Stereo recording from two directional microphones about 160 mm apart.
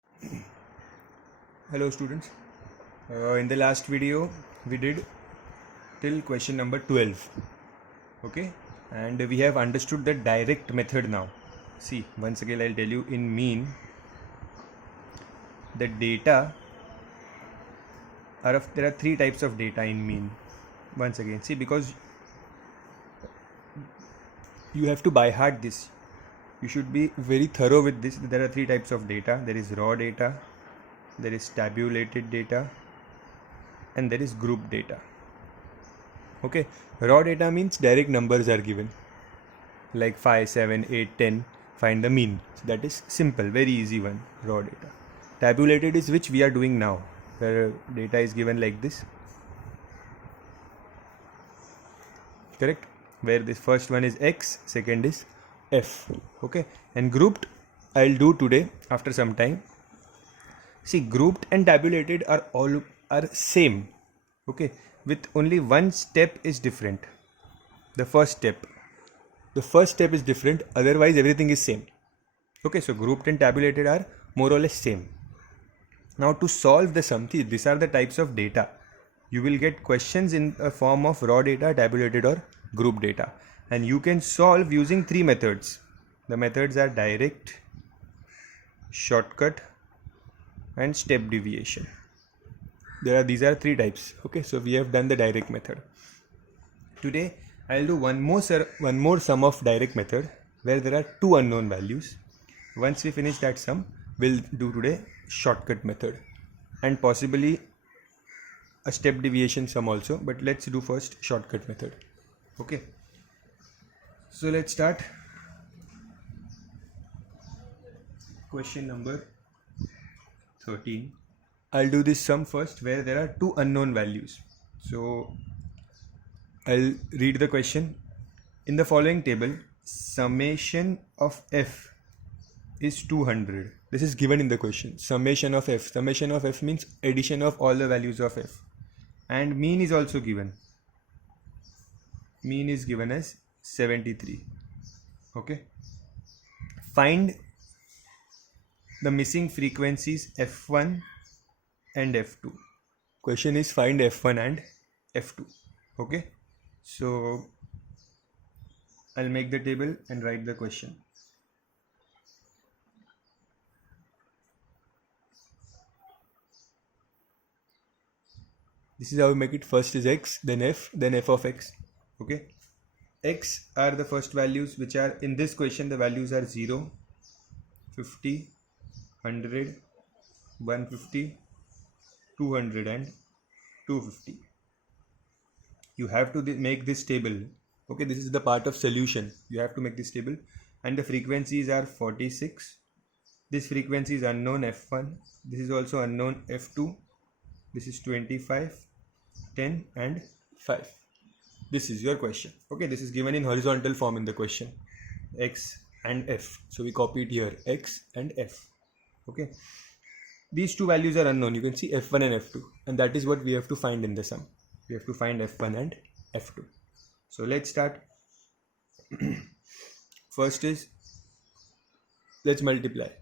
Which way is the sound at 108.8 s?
60° right (ahead or behind).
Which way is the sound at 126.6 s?
60° right (ahead or behind).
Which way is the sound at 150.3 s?
75° right (ahead or behind).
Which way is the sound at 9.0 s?
65° right (ahead or behind).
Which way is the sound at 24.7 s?
50° right (ahead or behind).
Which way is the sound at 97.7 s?
80° right.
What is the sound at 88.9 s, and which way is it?
Speech, 70° right (ahead or behind).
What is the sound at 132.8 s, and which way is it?
Speech, 90° right.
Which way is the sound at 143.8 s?
90° right.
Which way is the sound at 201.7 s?
35° right (ahead or behind).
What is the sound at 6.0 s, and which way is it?
Speech, 60° right (ahead or behind).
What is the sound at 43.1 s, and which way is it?
Speech, 75° right (ahead or behind).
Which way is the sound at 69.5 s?
45° right (ahead or behind).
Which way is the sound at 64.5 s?
80° right.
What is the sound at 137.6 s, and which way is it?
Speech, 90° right.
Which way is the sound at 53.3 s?
75° right (ahead or behind).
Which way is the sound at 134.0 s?
55° right (ahead or behind).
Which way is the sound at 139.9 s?
90° right.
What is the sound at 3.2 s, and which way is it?
Speech, 60° right (ahead or behind).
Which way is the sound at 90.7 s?
65° right (ahead or behind).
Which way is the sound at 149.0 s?
90° right.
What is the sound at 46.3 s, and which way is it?
Speech, 80° right.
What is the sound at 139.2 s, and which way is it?
Speech, 65° right (ahead or behind).